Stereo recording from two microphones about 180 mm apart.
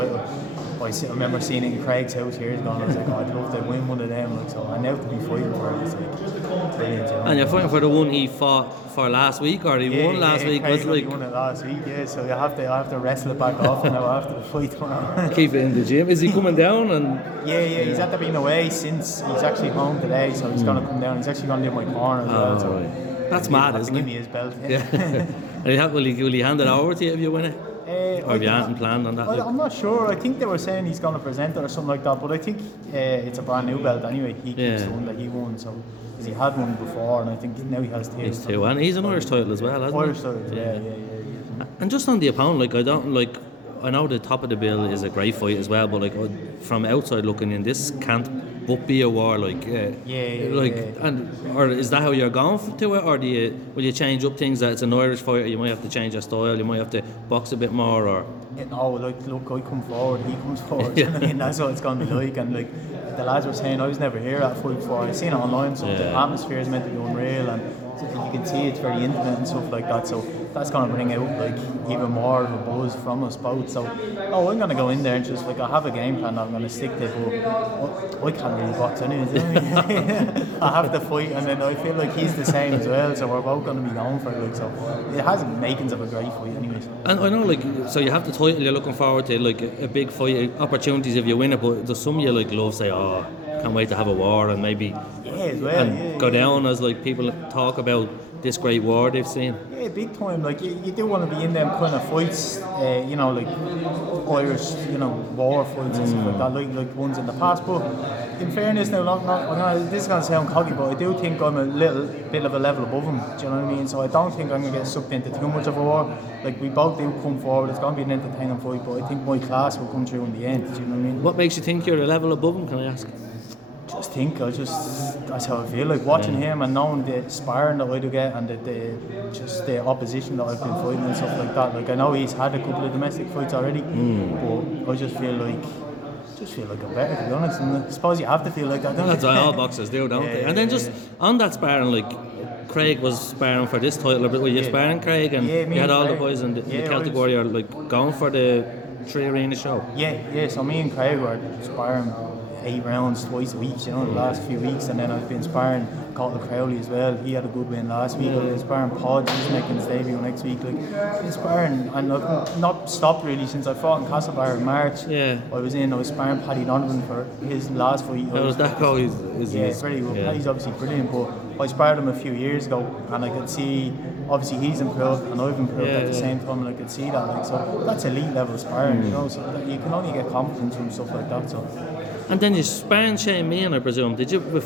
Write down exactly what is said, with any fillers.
I remember seeing in Craig's house years ago and I was like, oh, I'd love to win one of them, like, so I'm out to be fighting for it. It's like brilliant, you know? And you're fighting for the one he fought for last week, or he yeah, won last yeah, week? Craig like... won it last week, yeah, so you have to, I have to wrestle it back off now after the fight tomorrow. Keep it in the gym. Is he coming down? And yeah, yeah, he's had to been away since he's actually home today, so he's mm. going to come down. He's actually going to do my corner as oh, well. So right. That's mad, isn't it? Give me his belt. Yeah. And he have, will, he, will he hand it over to you if you win it? Uh, or have you hadn't planned on that? I, I'm not sure. I think they were saying he's going to present it or something like that, but I think uh, it's a brand new belt anyway. He keeps yeah. the one that he won, so because he had one before, and I think now he has two. He's two, and he's an Irish title as well, hasn't Irish he? Irish title, yeah, yeah, yeah, yeah. And just on the opponent, like I don't like. I know the top of the bill is a great fight as well, but like from outside looking in, this can't but be a war, like uh, yeah, yeah, like yeah. and or is that how you're going to it, or do you will you change up things that it's an Irish fighter? You might have to change your style, you might have to box a bit more, or yeah, no, like look, I come forward, he comes forward. Yeah. You know what I mean? That's what it's gonna be like, and like the lads were saying, I was never here at a fight before. I've seen it online, so yeah. the atmosphere is meant to be unreal, and you can see it's very intimate and stuff like that, so that's going to bring out like even more of a buzz from us both. So oh, I'm going to go in there and just like I have a game plan that I'm going to stick to, but I can't really box anyways, you know what I mean? I have to fight, and then I feel like he's the same as well, so we're both going to be going for it, like, so it has makings of a great fight anyways. And I know, like, so you have the title you're looking forward to, like a, a big fight, opportunities if you win it, but there's some you like love say, oh, can't wait to have a war, and maybe yeah, as well, and yeah, go yeah. down as like people talk about this great war they've seen. Yeah, big time. Like you, you do want to be in them kind of fights, uh, you know, like Irish, you know, war fights and mm. stuff like that, like like ones in the past. But in fairness, now, not, not, this is going to sound cocky, but I do think I'm a little bit of a level above him. Do you know what I mean? So I don't think I'm going to get sucked into too much of a war. Like we both do come forward. It's going to be an entertaining fight, but I think my class will come through in the end. Do you know what I mean? What makes you think you're a level above him? Can I ask? Just think, I just, that's how I feel, like watching yeah. him and knowing the sparring that I do get and the, the just the opposition that I've been fighting and stuff like that. Like I know he's had a couple of domestic fights already, mm. but I just feel like, just feel like I'm better, to be honest. And I suppose you have to feel like that, don't you? That's what all boxers do, don't yeah, they? And then just yeah. on that sparring, like Craig was sparring for this title, but were you yeah. sparring Craig, and yeah, you had all Craig. the boys in the, yeah, the category are like going for the three arena show? Yeah, yeah. So me and Craig were sparring eight rounds twice a week, you know, the last few weeks, and then I've been sparring Colton Crowley as well. He had a good win last week. I've been sparring Podge, he's making his debut next week. Like, I've been sparring, and I've not stopped really since I fought in Castlebar in March. Yeah. I was in, I was sparring Paddy Donovan for his last fight. How was that go? Is, is yeah, it's very good. Yeah. Paddy's obviously brilliant, but I sparred him a few years ago, and I could see, obviously he's improved, and I've improved yeah, at the yeah. same time, and I could see that. Like, so that's elite level sparring, mm. you know, so that you can only get confidence from stuff like that. So. And then you sparring Shane Meehan, I presume. Did you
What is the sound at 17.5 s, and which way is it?
A man's voice, 15° left (ahead or behind).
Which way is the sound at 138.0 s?
10° left (ahead or behind).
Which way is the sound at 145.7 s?
55° left (ahead or behind).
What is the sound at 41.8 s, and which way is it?
A man's voice, 65° left (ahead or behind).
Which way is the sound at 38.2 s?
65° left (ahead or behind).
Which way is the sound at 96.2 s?
50° left (ahead or behind).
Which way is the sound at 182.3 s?
55° left (ahead or behind).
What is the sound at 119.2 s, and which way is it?
A man's voice, 10° left (ahead or behind).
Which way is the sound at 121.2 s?
55° left (ahead or behind).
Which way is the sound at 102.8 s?
15° left (ahead or behind).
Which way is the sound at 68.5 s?
15° left (ahead or behind).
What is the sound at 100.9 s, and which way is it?
Speech, 15° left (ahead or behind).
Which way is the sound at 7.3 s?
65° left (ahead or behind).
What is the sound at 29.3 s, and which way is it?
Speech, 15° left (ahead or behind).